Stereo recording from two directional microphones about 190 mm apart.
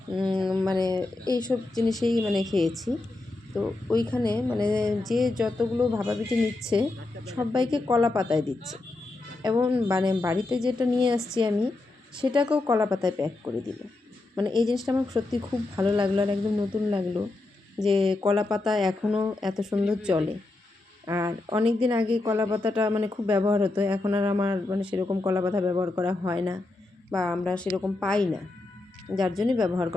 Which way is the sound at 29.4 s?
25° right (ahead or behind).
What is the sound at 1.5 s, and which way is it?
A woman's voice, centre (ahead or behind).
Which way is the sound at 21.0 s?
15° right (ahead or behind).